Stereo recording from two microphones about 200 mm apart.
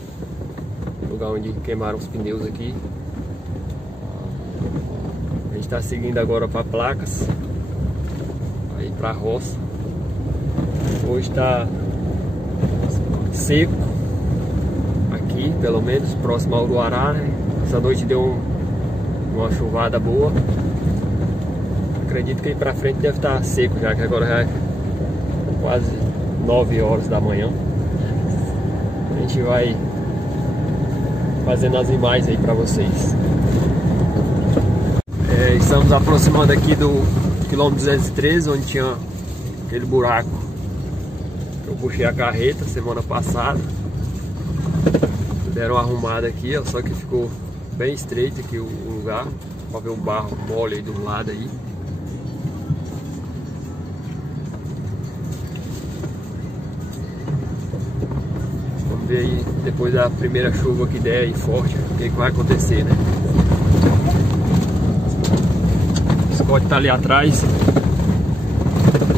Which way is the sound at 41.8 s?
10° right (ahead or behind).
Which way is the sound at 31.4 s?
10° right (ahead or behind).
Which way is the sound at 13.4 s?
10° right (ahead or behind).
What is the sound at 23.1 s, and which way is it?
Speech, 15° right (ahead or behind).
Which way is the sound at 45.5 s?
10° right (ahead or behind).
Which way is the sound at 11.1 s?
10° right (ahead or behind).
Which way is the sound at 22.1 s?
15° right (ahead or behind).